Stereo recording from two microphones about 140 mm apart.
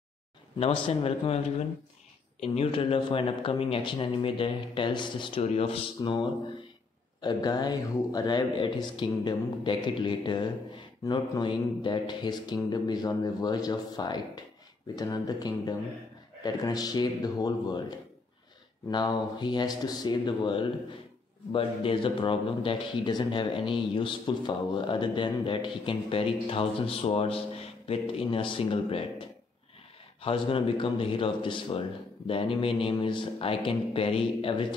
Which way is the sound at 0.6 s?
40° left (ahead or behind).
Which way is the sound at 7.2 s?
30° left (ahead or behind).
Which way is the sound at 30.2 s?
40° left (ahead or behind).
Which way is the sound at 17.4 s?
30° left (ahead or behind).